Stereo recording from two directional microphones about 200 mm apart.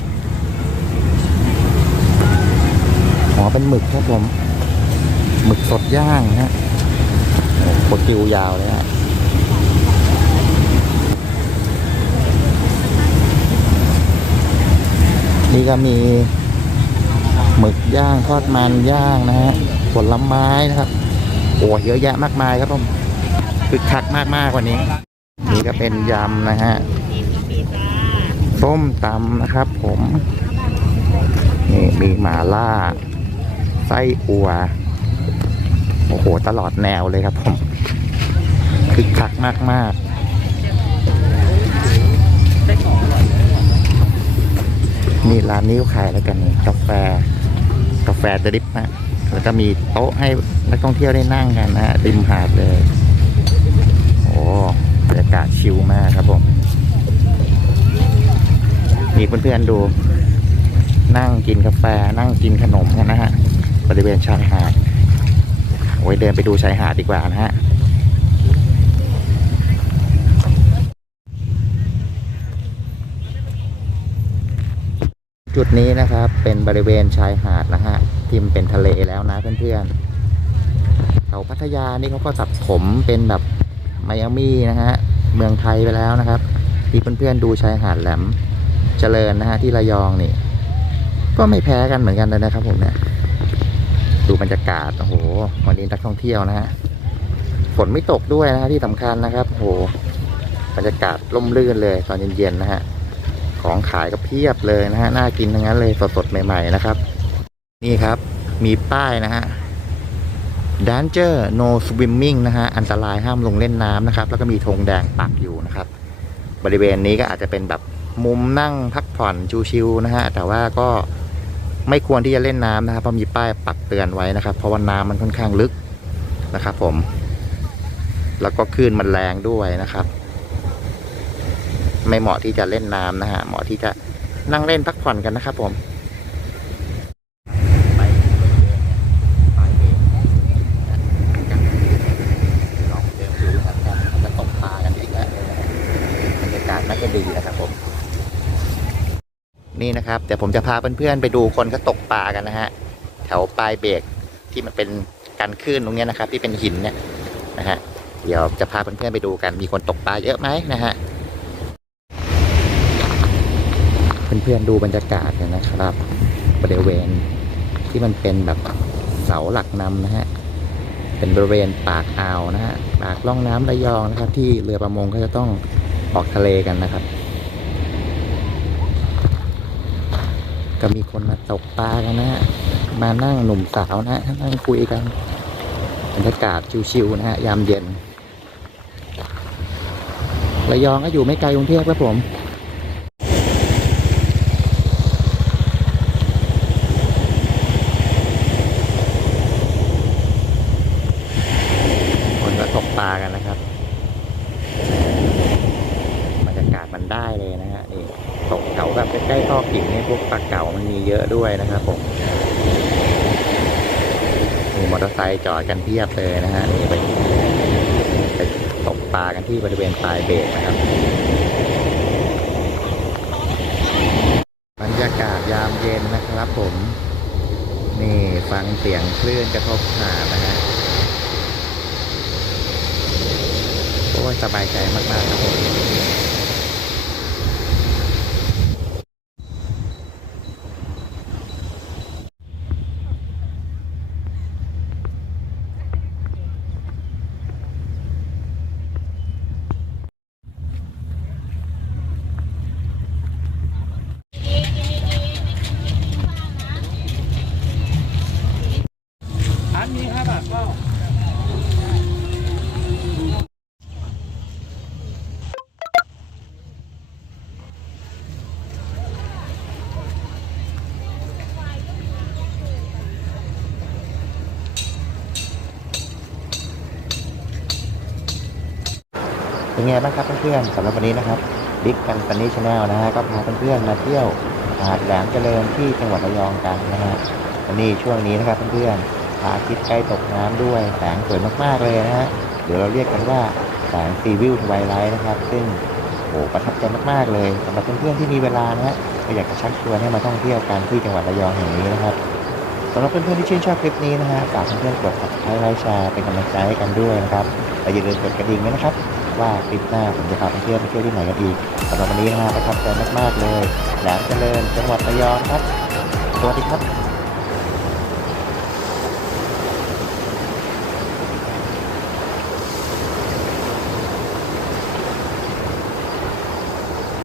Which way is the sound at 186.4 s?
10° right (ahead or behind).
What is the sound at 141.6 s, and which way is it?
Vehicle, 55° right (ahead or behind).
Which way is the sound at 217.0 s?
45° left (ahead or behind).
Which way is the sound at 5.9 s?
15° right (ahead or behind).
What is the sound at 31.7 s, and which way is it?
Speech, 10° right (ahead or behind).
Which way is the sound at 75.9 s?
20° right (ahead or behind).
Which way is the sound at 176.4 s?
10° right (ahead or behind).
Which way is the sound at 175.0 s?
30° right (ahead or behind).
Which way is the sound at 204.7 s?
45° left (ahead or behind).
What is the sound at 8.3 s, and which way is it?
Speech, 25° right (ahead or behind).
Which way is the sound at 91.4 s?
20° right (ahead or behind).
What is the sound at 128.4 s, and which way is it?
Speech, centre (ahead or behind).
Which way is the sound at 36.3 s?
10° right (ahead or behind).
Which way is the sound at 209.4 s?
40° left (ahead or behind).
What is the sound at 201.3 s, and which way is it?
Ocean, 45° left (ahead or behind).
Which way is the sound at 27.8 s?
35° right (ahead or behind).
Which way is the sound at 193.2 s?
45° left (ahead or behind).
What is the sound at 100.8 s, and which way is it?
Speech, 15° right (ahead or behind).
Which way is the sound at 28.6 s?
10° right (ahead or behind).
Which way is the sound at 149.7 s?
Centre (ahead or behind).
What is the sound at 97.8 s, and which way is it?
Speech, 15° right (ahead or behind).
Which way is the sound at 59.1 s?
5° right (ahead or behind).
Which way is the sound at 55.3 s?
10° right (ahead or behind).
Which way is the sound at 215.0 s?
5° right (ahead or behind).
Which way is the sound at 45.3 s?
15° right (ahead or behind).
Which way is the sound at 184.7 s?
25° right (ahead or behind).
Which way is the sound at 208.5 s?
25° right (ahead or behind).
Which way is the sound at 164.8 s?
15° right (ahead or behind).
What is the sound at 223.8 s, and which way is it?
Waves, 35° left (ahead or behind).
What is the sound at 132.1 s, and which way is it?
Speech, 5° left (ahead or behind).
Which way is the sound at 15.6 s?
25° right (ahead or behind).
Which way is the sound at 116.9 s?
Centre (ahead or behind).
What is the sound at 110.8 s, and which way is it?
Speech, centre (ahead or behind).